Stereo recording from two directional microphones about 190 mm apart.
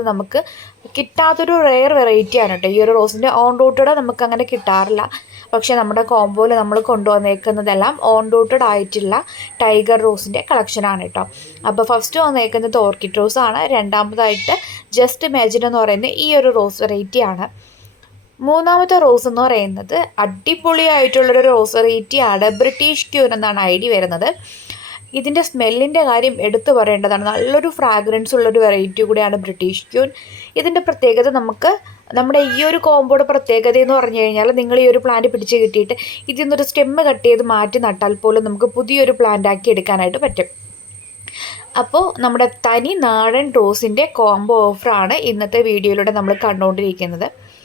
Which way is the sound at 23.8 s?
20° left (ahead or behind).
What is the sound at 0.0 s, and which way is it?
A woman's voice, 20° left (ahead or behind).